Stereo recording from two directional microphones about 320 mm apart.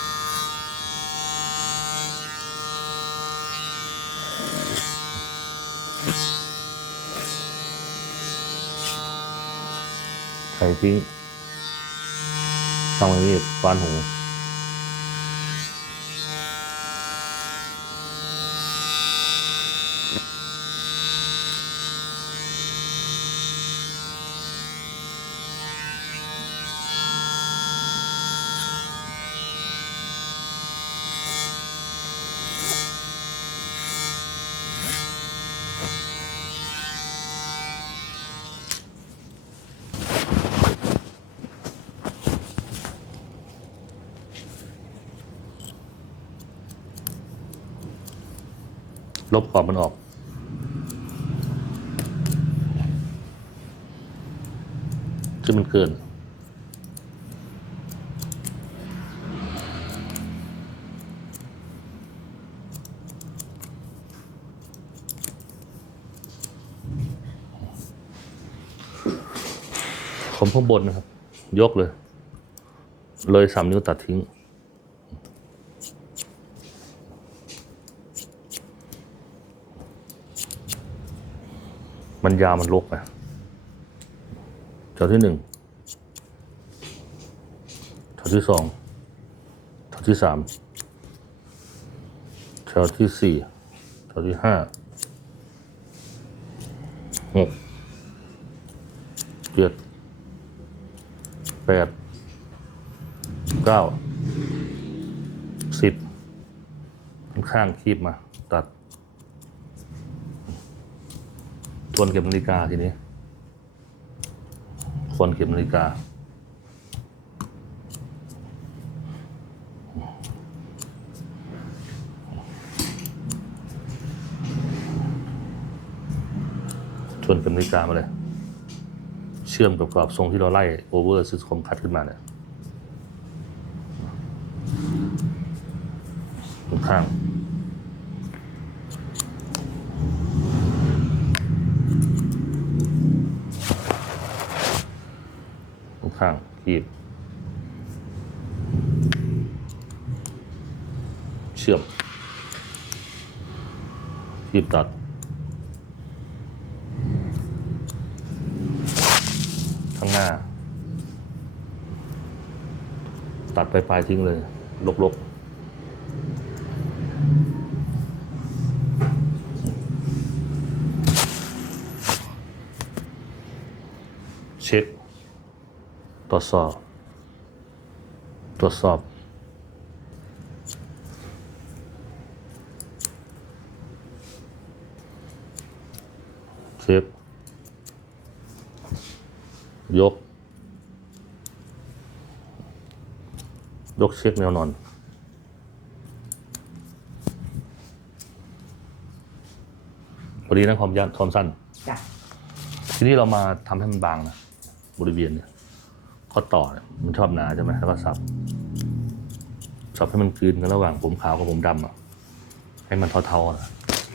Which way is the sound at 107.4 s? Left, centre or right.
Right.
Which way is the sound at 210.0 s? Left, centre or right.
Right.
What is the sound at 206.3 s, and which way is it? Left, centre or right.
Speech, right.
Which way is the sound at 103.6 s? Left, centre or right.
Centre.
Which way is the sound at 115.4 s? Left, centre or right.
Right.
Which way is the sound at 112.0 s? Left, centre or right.
Right.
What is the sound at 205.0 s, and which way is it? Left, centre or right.
Speech, right.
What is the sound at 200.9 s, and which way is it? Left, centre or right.
Speech, centre.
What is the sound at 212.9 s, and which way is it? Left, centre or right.
Speech, right.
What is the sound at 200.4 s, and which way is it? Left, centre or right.
Speech, right.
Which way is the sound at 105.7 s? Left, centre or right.
Centre.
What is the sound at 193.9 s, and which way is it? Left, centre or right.
Speech, centre.